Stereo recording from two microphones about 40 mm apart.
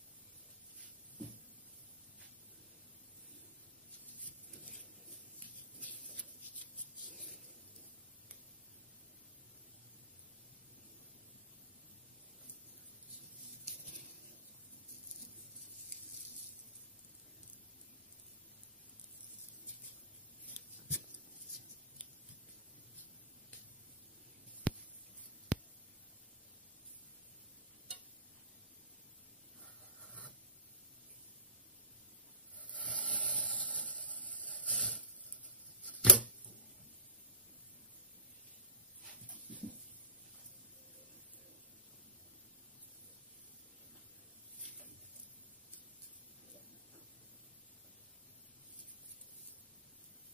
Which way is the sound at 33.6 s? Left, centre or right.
Left.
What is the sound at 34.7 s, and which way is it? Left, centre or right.
Rub, left.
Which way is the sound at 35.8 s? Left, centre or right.
Left.